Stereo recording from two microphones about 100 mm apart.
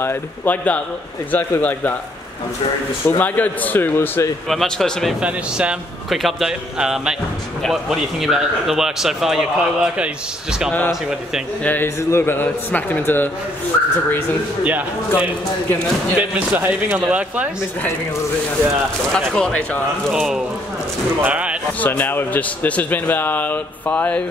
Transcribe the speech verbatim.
Like that, exactly like that. I'm very we might go two, we'll see. We're much closer to being finished. Sam, quick update. Uh, mate, yeah. what, what do you think about the work so far? Your co-worker, he's just gone past uh, you, what do you think? Yeah, he's a little bit, I smacked him into, into reason. Yeah. Got, yeah. Getting that, yeah. Bit misbehaving on yeah. the workplace? Misbehaving a little bit, yeah. yeah. I have to call it H R. Oh. Alright, so now we've just, this has been about five,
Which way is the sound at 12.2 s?
20° left (ahead or behind).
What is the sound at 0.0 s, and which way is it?
A man's voice, 20° left (ahead or behind).